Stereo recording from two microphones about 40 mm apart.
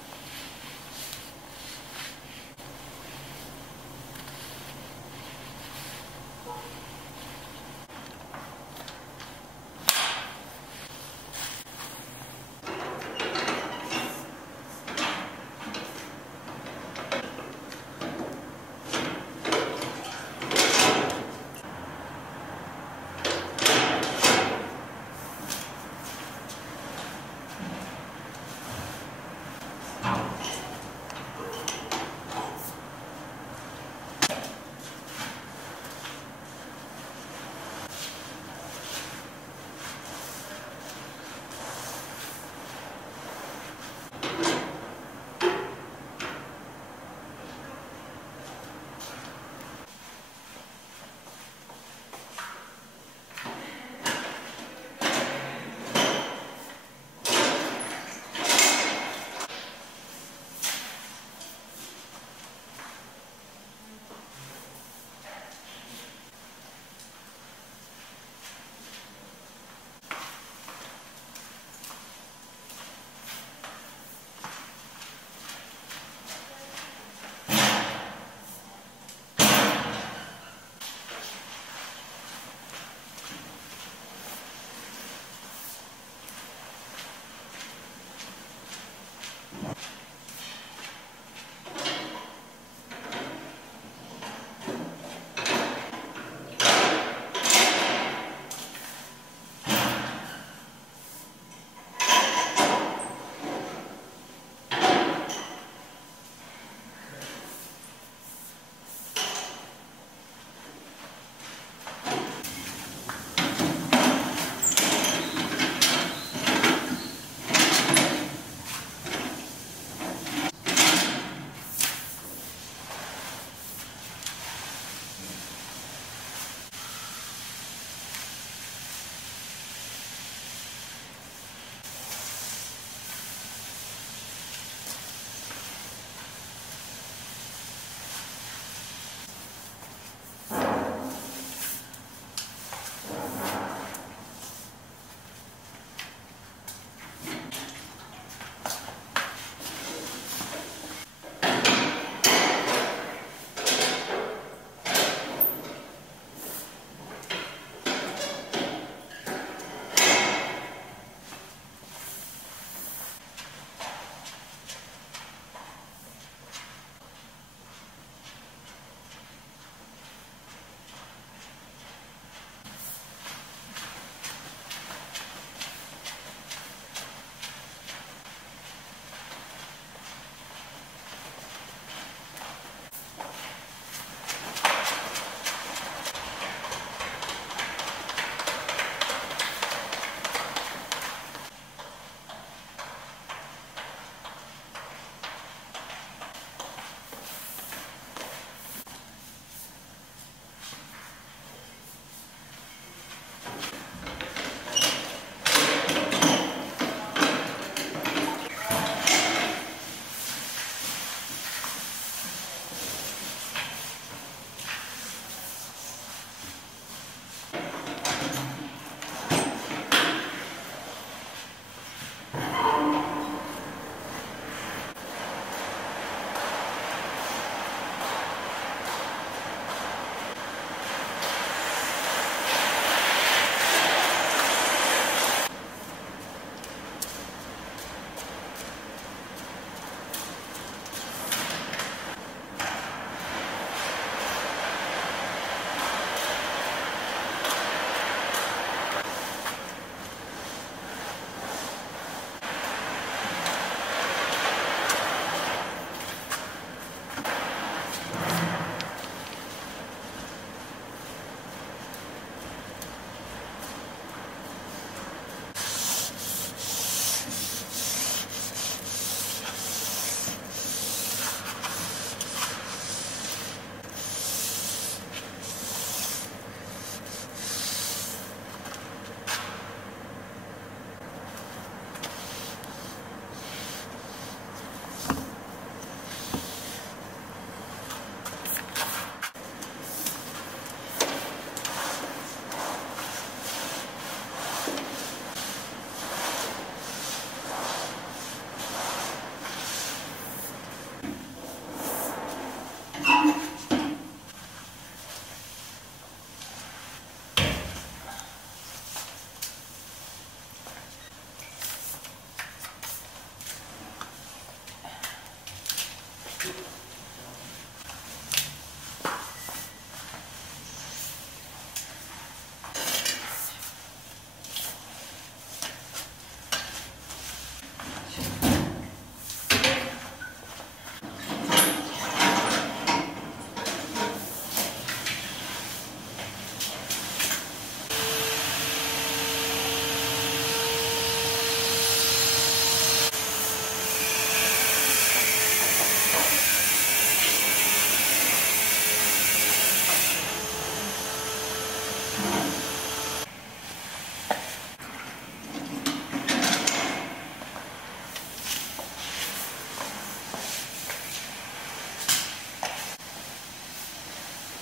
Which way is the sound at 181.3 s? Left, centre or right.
Centre.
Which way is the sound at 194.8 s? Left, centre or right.
Centre.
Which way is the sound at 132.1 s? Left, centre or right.
Centre.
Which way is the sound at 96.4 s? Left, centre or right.
Centre.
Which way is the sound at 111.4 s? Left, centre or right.
Centre.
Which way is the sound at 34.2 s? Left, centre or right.
Centre.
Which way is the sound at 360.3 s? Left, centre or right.
Centre.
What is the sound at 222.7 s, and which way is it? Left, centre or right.
Music, centre.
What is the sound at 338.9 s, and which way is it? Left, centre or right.
Vacuum cleaner, right.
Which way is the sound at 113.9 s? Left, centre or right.
Centre.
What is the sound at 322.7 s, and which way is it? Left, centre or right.
Cutlery, centre.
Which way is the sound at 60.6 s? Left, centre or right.
Centre.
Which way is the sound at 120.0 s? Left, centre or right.
Centre.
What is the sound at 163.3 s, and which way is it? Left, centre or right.
Clip-clop, centre.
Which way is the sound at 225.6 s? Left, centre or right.
Centre.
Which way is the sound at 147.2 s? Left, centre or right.
Centre.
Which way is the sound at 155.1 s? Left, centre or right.
Centre.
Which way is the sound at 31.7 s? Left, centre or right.
Centre.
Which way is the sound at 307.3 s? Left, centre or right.
Centre.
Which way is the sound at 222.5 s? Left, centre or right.
Centre.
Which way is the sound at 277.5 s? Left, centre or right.
Centre.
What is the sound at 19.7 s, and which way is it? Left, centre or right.
Tick-tock, centre.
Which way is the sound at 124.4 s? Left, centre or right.
Centre.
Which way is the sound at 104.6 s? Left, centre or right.
Centre.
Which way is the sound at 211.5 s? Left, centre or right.
Centre.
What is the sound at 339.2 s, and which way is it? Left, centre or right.
Vacuum cleaner, centre.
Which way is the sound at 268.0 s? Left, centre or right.
Left.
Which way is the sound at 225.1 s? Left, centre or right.
Centre.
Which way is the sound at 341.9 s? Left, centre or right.
Centre.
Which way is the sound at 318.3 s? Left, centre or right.
Centre.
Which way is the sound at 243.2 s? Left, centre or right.
Centre.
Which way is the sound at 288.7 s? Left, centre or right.
Centre.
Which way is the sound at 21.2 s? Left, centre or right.
Centre.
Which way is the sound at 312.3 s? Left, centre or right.
Centre.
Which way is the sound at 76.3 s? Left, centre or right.
Centre.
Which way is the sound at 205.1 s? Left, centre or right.
Centre.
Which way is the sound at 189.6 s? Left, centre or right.
Centre.